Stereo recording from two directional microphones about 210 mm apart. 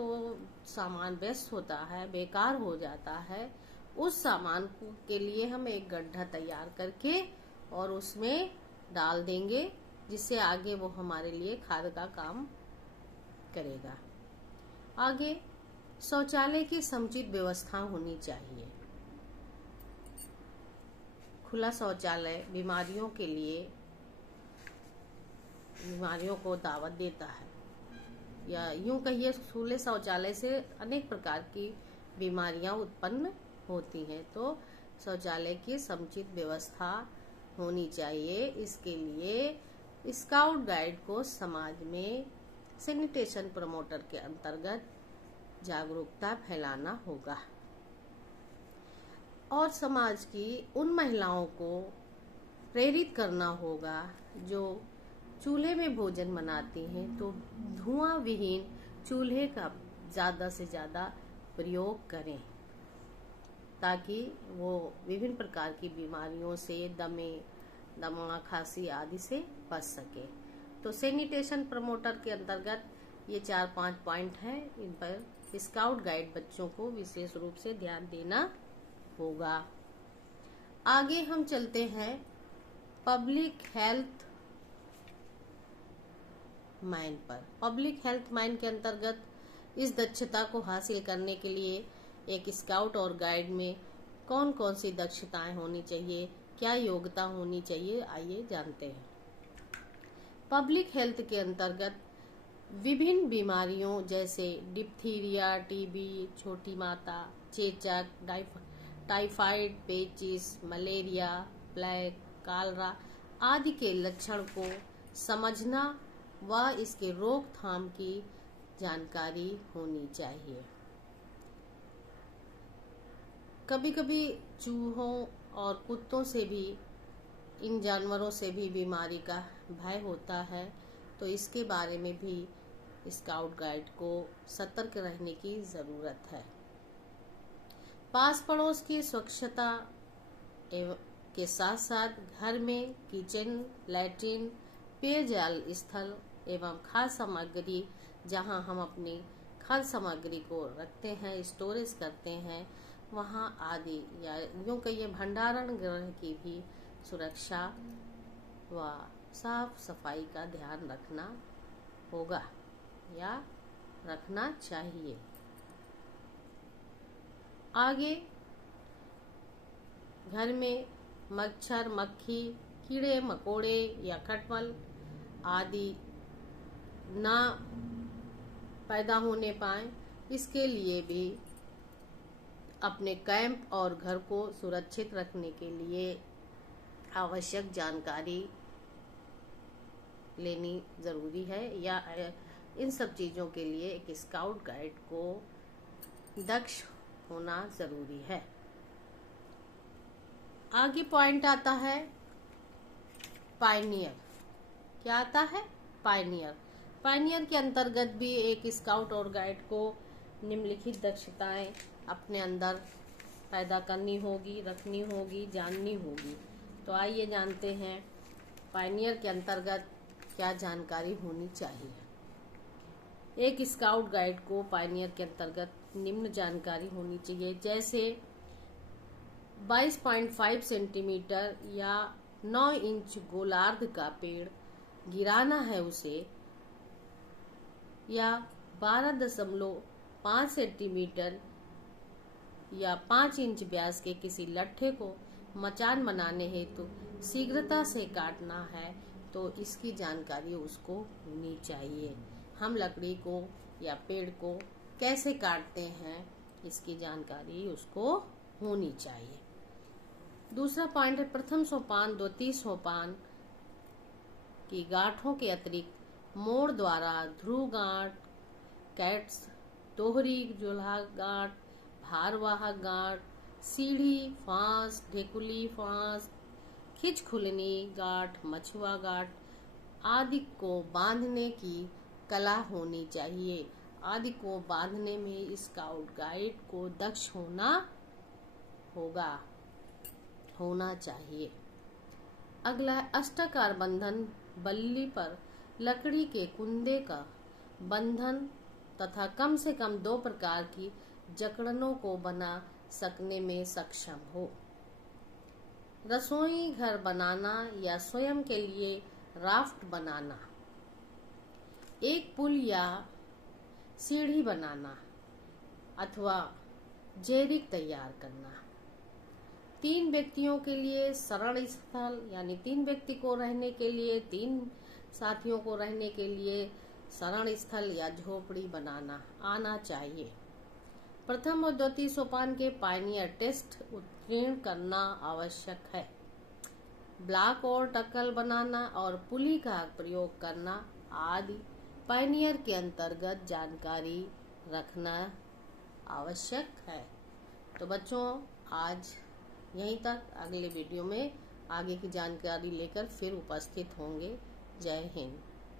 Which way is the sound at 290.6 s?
20° left (ahead or behind).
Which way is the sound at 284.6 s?
20° left (ahead or behind).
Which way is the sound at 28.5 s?
15° left (ahead or behind).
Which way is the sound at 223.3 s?
25° left (ahead or behind).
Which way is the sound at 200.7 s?
25° left (ahead or behind).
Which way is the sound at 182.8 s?
20° left (ahead or behind).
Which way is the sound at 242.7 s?
20° left (ahead or behind).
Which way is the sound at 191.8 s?
15° left (ahead or behind).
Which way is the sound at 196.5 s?
Centre (ahead or behind).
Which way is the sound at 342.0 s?
25° left (ahead or behind).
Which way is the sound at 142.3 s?
20° left (ahead or behind).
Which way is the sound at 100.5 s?
20° left (ahead or behind).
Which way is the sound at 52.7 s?
15° left (ahead or behind).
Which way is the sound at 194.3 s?
10° left (ahead or behind).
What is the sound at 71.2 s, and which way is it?
A woman's voice, 15° left (ahead or behind).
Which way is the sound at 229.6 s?
20° left (ahead or behind).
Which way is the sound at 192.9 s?
Centre (ahead or behind).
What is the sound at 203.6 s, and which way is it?
A woman's voice, 20° left (ahead or behind).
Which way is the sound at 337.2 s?
25° left (ahead or behind).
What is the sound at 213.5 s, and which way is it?
A woman's voice, 25° left (ahead or behind).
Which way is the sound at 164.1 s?
20° left (ahead or behind).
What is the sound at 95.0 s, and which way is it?
A woman's voice, 20° left (ahead or behind).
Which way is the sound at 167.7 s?
20° left (ahead or behind).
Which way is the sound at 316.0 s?
20° left (ahead or behind).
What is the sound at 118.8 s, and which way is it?
Speech, 20° left (ahead or behind).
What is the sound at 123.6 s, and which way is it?
Speech, 20° left (ahead or behind).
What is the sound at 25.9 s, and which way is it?
A woman's voice, 20° left (ahead or behind).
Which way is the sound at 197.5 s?
15° left (ahead or behind).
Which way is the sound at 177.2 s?
20° left (ahead or behind).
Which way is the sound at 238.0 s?
25° left (ahead or behind).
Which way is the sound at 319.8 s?
20° left (ahead or behind).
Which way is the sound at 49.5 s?
15° left (ahead or behind).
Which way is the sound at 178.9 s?
20° left (ahead or behind).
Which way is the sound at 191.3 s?
Centre (ahead or behind).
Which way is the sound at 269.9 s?
20° left (ahead or behind).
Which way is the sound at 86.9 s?
20° left (ahead or behind).